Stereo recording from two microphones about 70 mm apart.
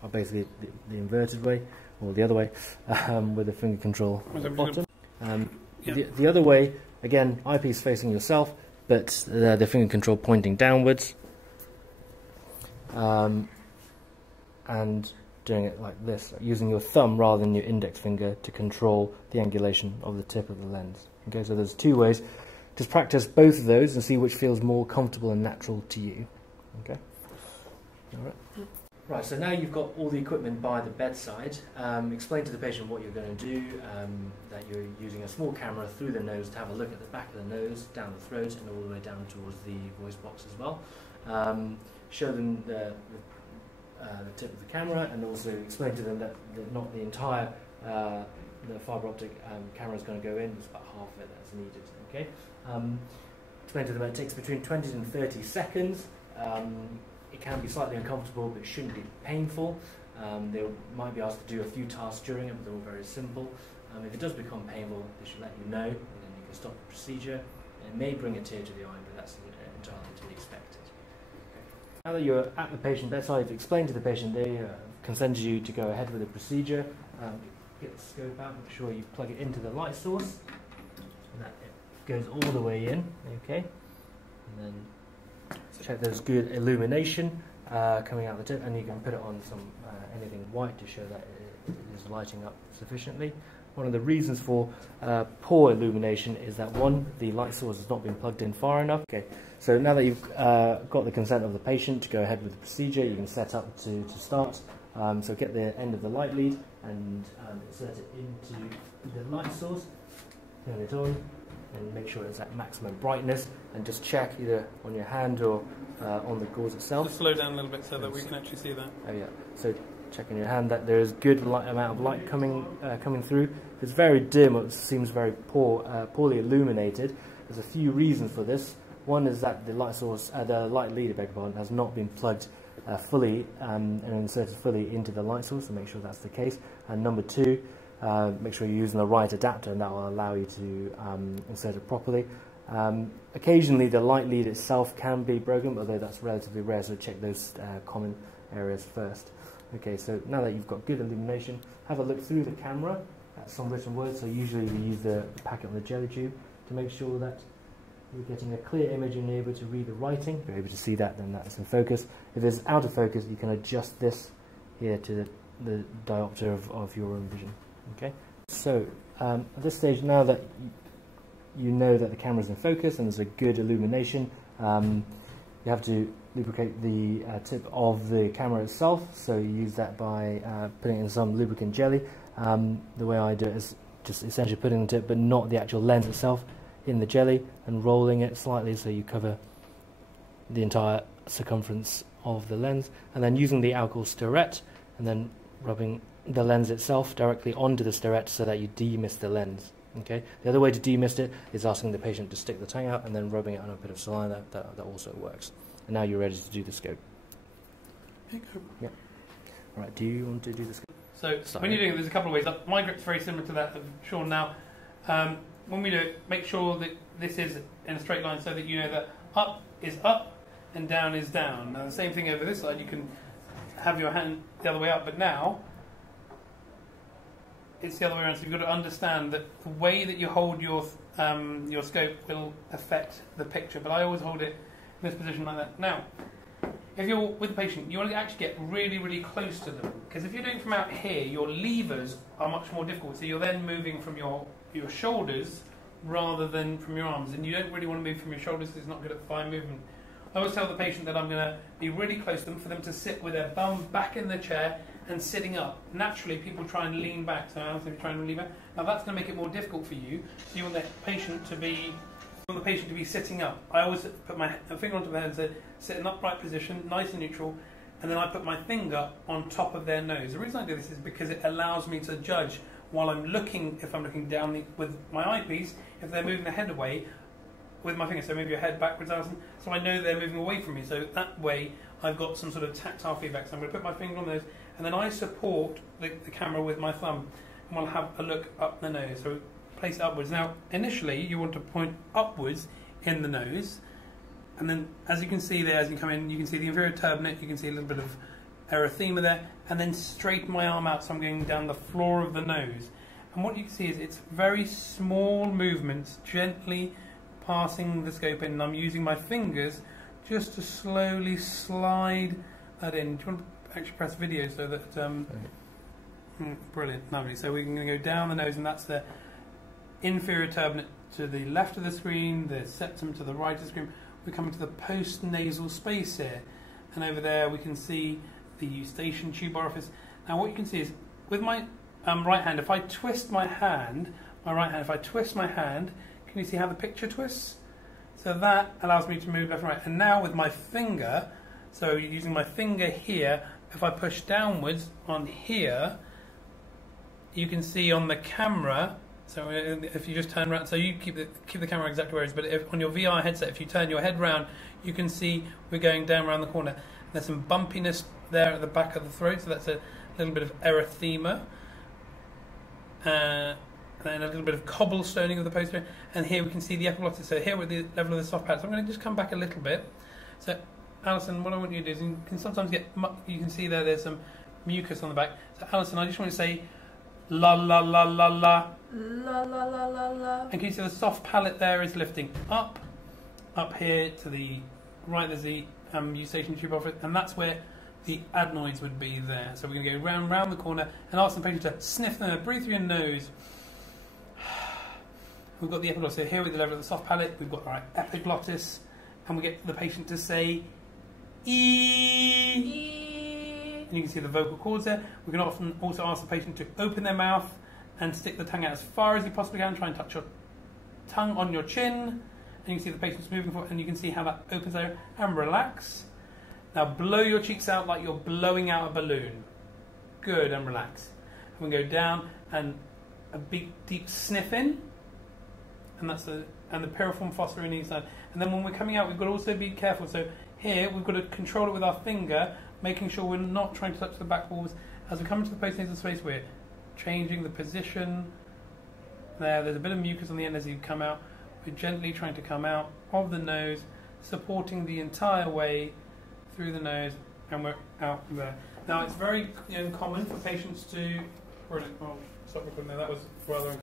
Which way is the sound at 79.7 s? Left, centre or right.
Centre.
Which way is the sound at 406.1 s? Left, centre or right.
Left.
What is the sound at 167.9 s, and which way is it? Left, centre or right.
Speech, right.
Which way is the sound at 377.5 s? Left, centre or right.
Left.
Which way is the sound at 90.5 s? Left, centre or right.
Right.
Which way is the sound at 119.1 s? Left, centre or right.
Right.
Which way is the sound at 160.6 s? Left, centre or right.
Right.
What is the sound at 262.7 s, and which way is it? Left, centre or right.
Speech, left.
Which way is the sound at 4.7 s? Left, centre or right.
Right.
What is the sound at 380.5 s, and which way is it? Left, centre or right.
Speech, centre.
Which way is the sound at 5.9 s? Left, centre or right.
Right.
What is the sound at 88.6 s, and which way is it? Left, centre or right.
Speech, right.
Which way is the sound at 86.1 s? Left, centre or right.
Right.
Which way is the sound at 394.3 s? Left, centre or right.
Left.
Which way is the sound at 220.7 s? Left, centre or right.
Left.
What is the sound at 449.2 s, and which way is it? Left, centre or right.
Speech, left.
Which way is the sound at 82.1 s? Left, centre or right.
Centre.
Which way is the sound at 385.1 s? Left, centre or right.
Left.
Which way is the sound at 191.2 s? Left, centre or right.
Right.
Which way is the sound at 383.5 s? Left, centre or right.
Left.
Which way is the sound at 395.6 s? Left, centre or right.
Left.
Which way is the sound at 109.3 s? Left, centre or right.
Centre.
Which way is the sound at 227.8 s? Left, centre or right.
Left.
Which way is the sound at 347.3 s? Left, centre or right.
Left.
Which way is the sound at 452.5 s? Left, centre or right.
Left.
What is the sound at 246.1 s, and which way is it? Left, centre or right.
Speech, left.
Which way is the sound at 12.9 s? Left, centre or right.
Left.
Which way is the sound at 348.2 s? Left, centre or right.
Centre.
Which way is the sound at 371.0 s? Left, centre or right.
Centre.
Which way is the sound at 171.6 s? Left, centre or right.
Right.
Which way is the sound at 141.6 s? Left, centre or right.
Right.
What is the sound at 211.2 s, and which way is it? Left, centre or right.
Speech, left.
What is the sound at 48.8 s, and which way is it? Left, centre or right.
Speech, right.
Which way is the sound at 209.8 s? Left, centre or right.
Right.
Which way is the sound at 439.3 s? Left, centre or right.
Left.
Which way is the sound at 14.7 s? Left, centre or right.
Left.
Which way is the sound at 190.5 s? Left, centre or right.
Right.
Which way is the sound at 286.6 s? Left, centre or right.
Left.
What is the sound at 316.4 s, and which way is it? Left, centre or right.
Speech, left.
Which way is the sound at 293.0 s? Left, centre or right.
Left.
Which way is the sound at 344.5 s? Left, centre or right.
Centre.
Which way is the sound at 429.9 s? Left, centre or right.
Left.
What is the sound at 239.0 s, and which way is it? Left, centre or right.
A man's voice, centre.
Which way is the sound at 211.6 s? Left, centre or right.
Centre.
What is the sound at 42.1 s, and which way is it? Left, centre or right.
Speech, centre.